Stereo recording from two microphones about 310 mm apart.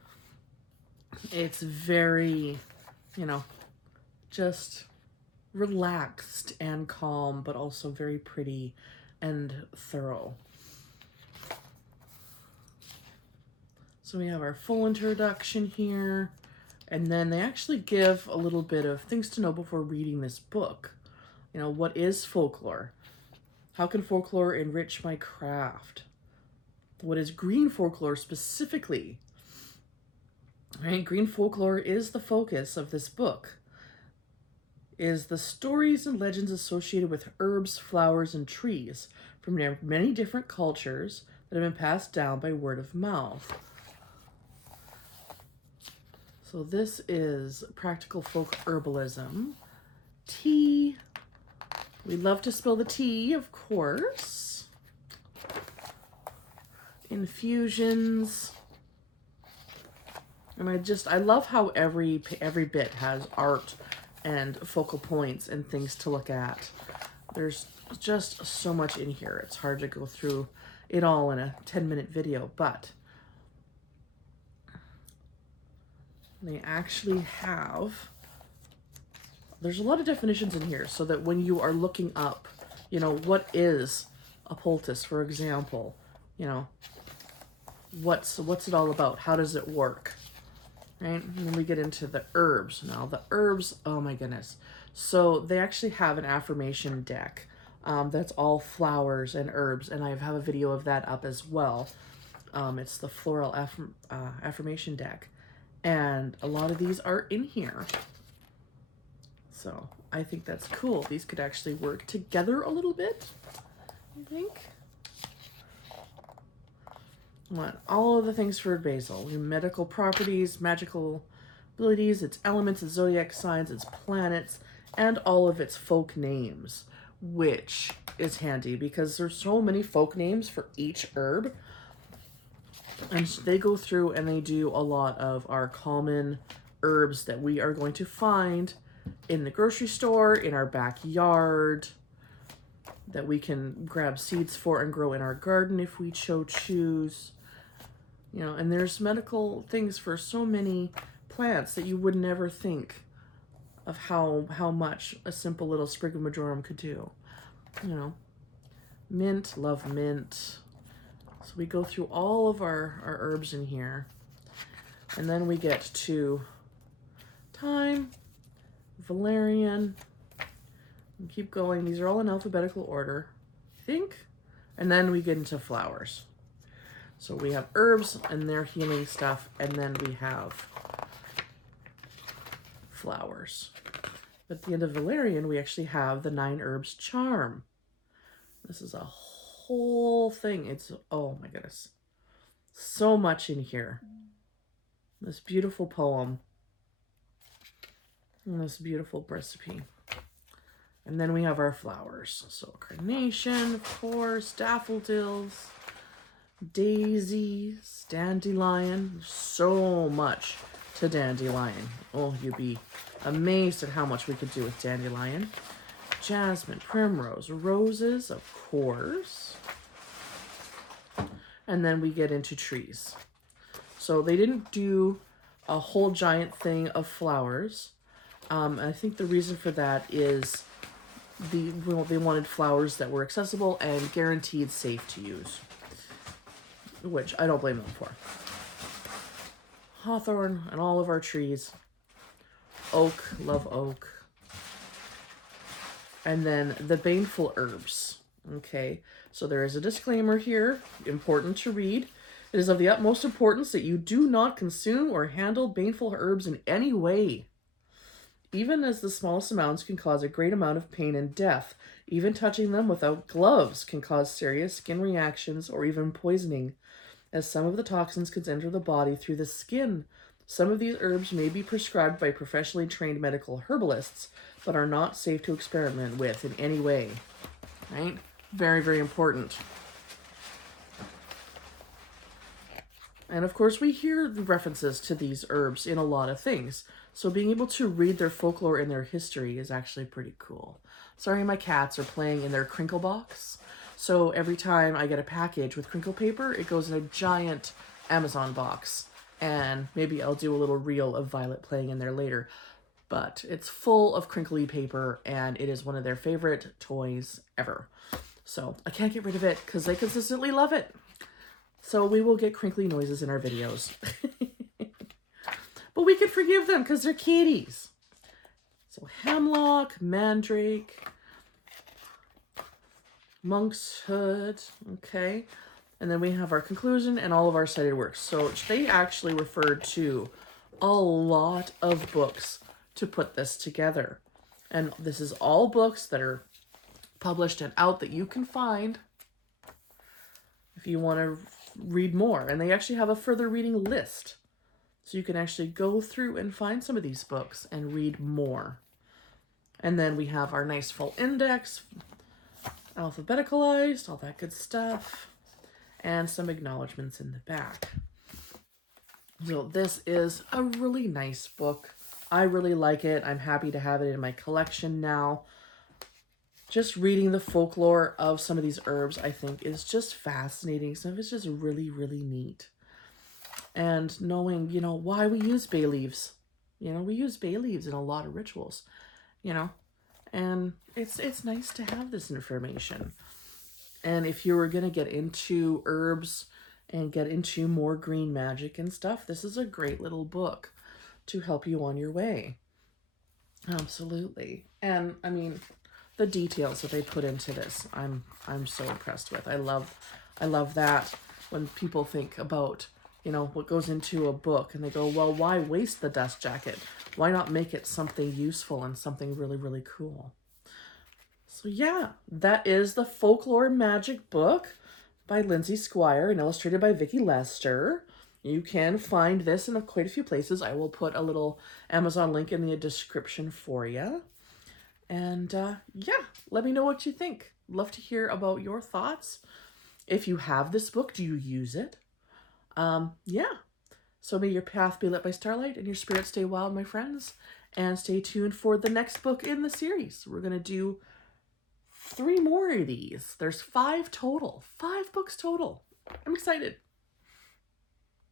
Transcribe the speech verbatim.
It's very, you know, just relaxed and calm, but also very pretty and thorough. So we have our full introduction here, and then they actually give a little bit of things to know before reading this book. You know, what is folklore? How can folklore enrich my craft? What is green folklore specifically? Right? Green folklore is the focus of this book. Is the stories and legends associated with herbs, flowers, and trees from many different cultures that have been passed down by word of mouth. So this is practical folk herbalism. Tea. We love to spill the tea, of course. Infusions. And I just, I love how every every bit has art and focal points and things to look at. There's just so much in here. It's hard to go through it all in a ten minute video, but they actually have, there's a lot of definitions in here so that when you are looking up, you know, what is a poultice, for example, you know, what's, what's it all about? How does it work? Right? And then we get into the herbs now. The herbs, oh my goodness. So they actually have an affirmation deck um, that's all flowers and herbs, and I have a video of that up as well. Um, it's the floral aff uh, affirmation deck. And a lot of these are in here. So I think that's cool. These could actually work together a little bit, I think. Want all of the things for basil. Medical properties, magical abilities, its elements, its zodiac signs, its planets, and all of its folk names, which is handy because there's so many folk names for each herb. And they go through and they do a lot of our common herbs that we are going to find in the grocery store, in our backyard, that we can grab seeds for and grow in our garden if we so choose. You know, and there's medical things for so many plants that you would never think of how how much a simple little sprig of marjoram could do. You know, mint, love mint. So we go through all of our, our herbs in here. And then we get to thyme, valerian. And keep going. These are all in alphabetical order, I think. And then we get into flowers. So we have herbs and their healing stuff. And then we have flowers. But at the end of valerian, we actually have the nine herbs charm. This is a whole thing. It's, oh my goodness, so much in here. This beautiful poem and this beautiful recipe. And then we have our flowers. So carnation, of course, daffodils, daisies, dandelion. There's so much to dandelion. Oh, you'd be amazed at how much we could do with dandelion. Jasmine, primrose, roses, of course. And then we get into trees. So they didn't do a whole giant thing of flowers. Um, I think the reason for that is the well, they wanted flowers that were accessible and guaranteed safe to use, which I don't blame them for. Hawthorn and all of our trees. Oak, love oak. And then the baneful herbs. Okay, so there is a disclaimer here, important to read. It is of the utmost importance that you do not consume or handle baneful herbs in any way. Even as the smallest amounts can cause a great amount of pain and death, even touching them without gloves can cause serious skin reactions or even poisoning, as some of the toxins can enter the body through the skin. Some of these herbs may be prescribed by professionally trained medical herbalists, but are not safe to experiment with in any way. Right? Very, very important. And of course, we hear the references to these herbs in a lot of things. So being able to read their folklore and their history is actually pretty cool. Sorry, my cats are playing in their crinkle box. So every time I get a package with crinkle paper, it goes in a giant Amazon box. And maybe I'll do a little reel of Violet playing in there later. But it's full of crinkly paper, and it is one of their favorite toys ever. So I can't get rid of it because they consistently love it. So we will get crinkly noises in our videos. But we can forgive them because they're kitties. So hemlock, mandrake, monk's hood, okay. And then we have our conclusion and all of our cited works. So they actually referred to a lot of books to put this together. And this is all books that are published and out that you can find if you want to read more. And they actually have a further reading list. So you can actually go through and find some of these books and read more. And then we have our nice full index, alphabeticalized, all that good stuff, and some acknowledgements in the back. So this is a really nice book. I really like it. I'm happy to have it in my collection now. Just reading the folklore of some of these herbs, I think, is just fascinating. Some of it's just really, really neat. And knowing, you know, why we use bay leaves. You know, we use bay leaves in a lot of rituals, you know. And it's it's nice to have this information. And if you were going to get into herbs and get into more green magic and stuff, this is a great little book to help you on your way. Absolutely. And, I mean, the details that they put into this, I'm I'm so impressed with. I love, I love that when people think about, you know, what goes into a book and they go, well, why waste the dust jacket? Why not make it something useful and something really, really cool? So yeah, that is the Folklore Magic book by Lindsay Squire and illustrated by Vicki Lester. You can find this in quite a few places. I will put a little Amazon link in the description for you. And uh, yeah, let me know what you think. Love to hear about your thoughts. If you have this book, do you use it? Um, yeah. So may your path be lit by starlight and your spirit stay wild, my friends. And stay tuned for the next book in the series. We're going to do three more of these. There's five total. Five books total. I'm excited.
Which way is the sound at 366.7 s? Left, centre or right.
Centre.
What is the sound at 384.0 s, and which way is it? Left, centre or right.
Speech, centre.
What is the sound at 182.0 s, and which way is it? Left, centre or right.
Speech, centre.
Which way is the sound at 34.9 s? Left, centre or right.
Centre.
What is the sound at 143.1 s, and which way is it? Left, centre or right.
Speech, centre.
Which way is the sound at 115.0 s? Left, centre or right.
Centre.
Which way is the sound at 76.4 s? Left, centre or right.
Centre.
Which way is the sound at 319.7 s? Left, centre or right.
Centre.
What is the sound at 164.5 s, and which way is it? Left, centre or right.
Dog, centre.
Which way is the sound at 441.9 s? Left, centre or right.
Centre.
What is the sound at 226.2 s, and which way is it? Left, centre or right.
Speech, centre.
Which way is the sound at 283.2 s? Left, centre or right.
Centre.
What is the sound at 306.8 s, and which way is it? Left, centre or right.
Speech, centre.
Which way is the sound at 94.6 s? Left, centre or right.
Centre.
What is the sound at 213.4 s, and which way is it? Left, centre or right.
Speech, centre.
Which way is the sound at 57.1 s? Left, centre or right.
Centre.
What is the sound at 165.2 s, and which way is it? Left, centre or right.
Speech, centre.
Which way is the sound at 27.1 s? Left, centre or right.
Centre.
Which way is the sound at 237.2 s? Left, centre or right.
Centre.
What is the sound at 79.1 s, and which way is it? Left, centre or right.
Speech, centre.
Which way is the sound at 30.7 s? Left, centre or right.
Centre.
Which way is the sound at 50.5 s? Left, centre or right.
Centre.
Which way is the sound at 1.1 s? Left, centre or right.
Centre.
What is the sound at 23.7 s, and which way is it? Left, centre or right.
Speech, centre.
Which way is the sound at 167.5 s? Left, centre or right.
Centre.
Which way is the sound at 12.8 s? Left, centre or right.
Centre.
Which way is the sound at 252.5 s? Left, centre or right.
Centre.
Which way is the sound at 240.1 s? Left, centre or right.
Centre.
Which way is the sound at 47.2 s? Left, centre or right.
Centre.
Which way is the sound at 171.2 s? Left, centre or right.
Centre.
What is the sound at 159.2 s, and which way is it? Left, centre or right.
Speech, centre.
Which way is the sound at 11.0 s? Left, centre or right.
Centre.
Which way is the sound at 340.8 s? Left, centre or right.
Centre.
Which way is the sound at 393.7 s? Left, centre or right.
Centre.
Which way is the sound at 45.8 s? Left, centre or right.
Centre.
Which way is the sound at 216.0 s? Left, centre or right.
Centre.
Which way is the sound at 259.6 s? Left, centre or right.
Centre.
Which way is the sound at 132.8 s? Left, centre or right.
Centre.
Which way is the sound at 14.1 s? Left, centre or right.
Centre.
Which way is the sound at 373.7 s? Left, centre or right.
Centre.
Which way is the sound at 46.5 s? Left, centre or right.
Centre.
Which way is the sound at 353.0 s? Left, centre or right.
Centre.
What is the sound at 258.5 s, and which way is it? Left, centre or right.
Speech, centre.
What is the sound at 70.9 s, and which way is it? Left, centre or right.
Speech, centre.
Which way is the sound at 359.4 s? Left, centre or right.
Centre.